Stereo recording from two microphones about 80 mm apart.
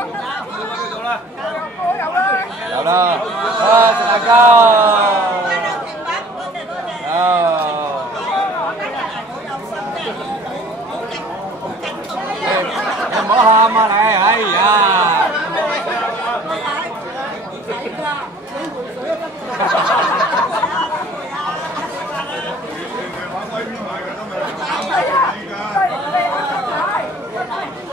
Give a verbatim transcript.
Đâu đâu. Thôi, thành công. Em bỏ hôm mà này, hay da.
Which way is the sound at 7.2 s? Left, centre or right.
Right.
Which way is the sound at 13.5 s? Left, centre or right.
Right.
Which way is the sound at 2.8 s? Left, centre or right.
Right.